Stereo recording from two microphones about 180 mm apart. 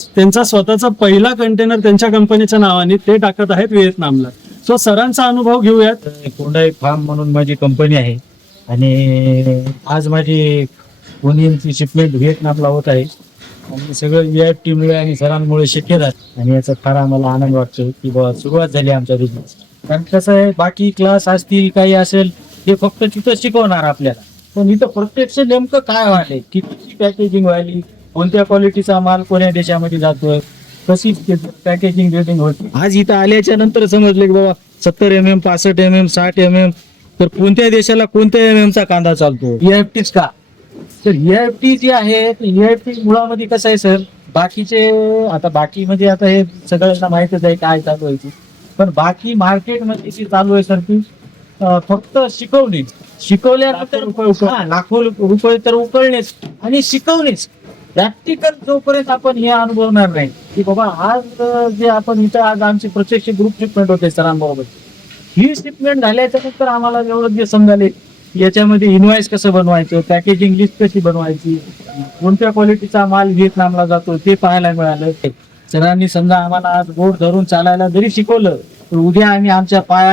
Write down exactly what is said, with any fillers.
त्यांचा स्वतःचा पहिला कंटेनर त्यांच्या कंपनीच्या नावाने ते टाकत आहेत व्हिएतनामला. सो सरांचा अनुभव घेऊयात. कोंडाई फार्म म्हणून माझी कंपनी आहे आणि आज माझी ओनियनची शिपमेंट व्हिएतनामला होत आहे आणि सगळं व्हीआय टीमुळे आणि सरांमुळे शक्य झालं आणि याचा फार आम्हाला आनंद वाटतो की बाबा सुरुवात झाली आमच्या बिझनेस. कारण कसं आहे, बाकी क्लास असतील काही असेल ते फक्त तिथं शिकवणार आपल्याला, पण इथं प्रत्यक्ष नेमकं काय व्हायलंय, किती पॅकेजिंग व्हायली, कोणत्या क्वालिटीचा माल कोण्या देशामध्ये जातोय, कशी पॅकेजिंग रेटिंग होती. आज इथं आल्याच्या नंतर समजले की बाबा सत्तर एम एम पासष्ट एम एम साठ एम एम तर कोणत्या देशाला कोणत्या एम एमचा कांदा चालतो. ईएफटीच का सर, ईएफटी जे आहे ईएफटी मुळामध्ये कसं आहे सर, बाकीचे आता बाकी म्हणजे आता हे सगळ्यांना माहितच आहे काय चालू आहे, पण बाकी मार्केटमध्ये जी चालू आहे सर ती फक्त शिकवणे, शिकवल्यानंतर लाखो रुपये तर उकळणेच आणि शिकवणेच. प्रॅक्टिकल जोपर्यंत आपण हे अनुभवणार नाही की बाबा आज जे आपण इथं आज आमची प्रत्यक्ष ग्रुप शिपमेंट होते सरांबरोबर, ही शिपमेंट झाल्याच्या नंतर आम्हाला एवढं जे समजाले याच्यामध्ये इनवाइस कसं बनवायचं, पॅकेजिंग लिस्ट कशी बनवायची, कोणत्या क्वालिटीचा माल व्हिएतनामला जातो ते पाहायला मिळालं. सरांनी समजा आम्हाला आज बोर्ड धरून चालायला जरी शिकवलं तर उद्या आम्ही आमच्या पाया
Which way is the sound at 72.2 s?
15° left (ahead or behind).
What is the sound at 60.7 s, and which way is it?
Speech, 15° left (ahead or behind).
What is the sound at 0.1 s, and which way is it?
Speech, 5° right (ahead or behind).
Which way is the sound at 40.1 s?
20° left (ahead or behind).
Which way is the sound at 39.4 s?
20° left (ahead or behind).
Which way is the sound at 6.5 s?
10° left (ahead or behind).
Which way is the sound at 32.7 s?
70° left (ahead or behind).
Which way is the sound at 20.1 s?
20° left (ahead or behind).